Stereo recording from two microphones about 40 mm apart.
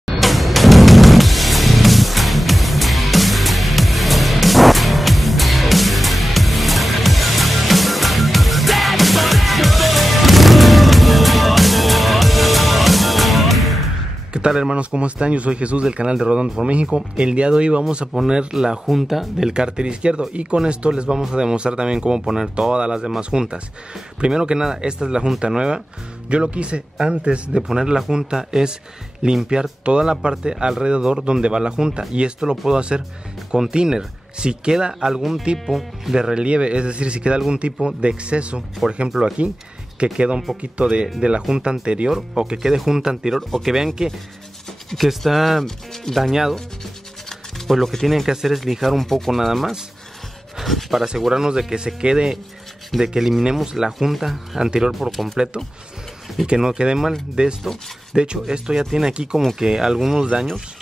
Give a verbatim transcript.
¿Qué tal, hermanos? ¿Cómo están? Yo soy Jesús del canal de Rodando por México. El día de hoy vamos a poner la junta del cárter izquierdo y con esto les vamos a demostrar también cómo poner todas las demás juntas. Primero que nada, esta es la junta nueva. Yo lo que hice antes de poner la junta es limpiar toda la parte alrededor donde va la junta, y esto lo puedo hacer con thinner. Si queda algún tipo de relieve, es decir, si queda algún tipo de exceso, por ejemplo aquí, que queda un poquito de, de la junta anterior, o que quede junta anterior, o que vean que, que está dañado, pues lo que tienen que hacer es lijar un poco nada más para asegurarnos de que se quede, de que eliminemos la junta anterior por completo y que no quede mal de esto. De hecho, esto ya tiene aquí como que algunos daños,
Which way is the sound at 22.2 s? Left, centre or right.
Centre.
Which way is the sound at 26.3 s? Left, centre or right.
Right.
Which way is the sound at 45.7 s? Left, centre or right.
Centre.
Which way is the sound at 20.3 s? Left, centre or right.
Right.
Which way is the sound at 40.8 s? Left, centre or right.
Right.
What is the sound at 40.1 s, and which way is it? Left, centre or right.
Speech, right.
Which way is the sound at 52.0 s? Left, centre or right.
Right.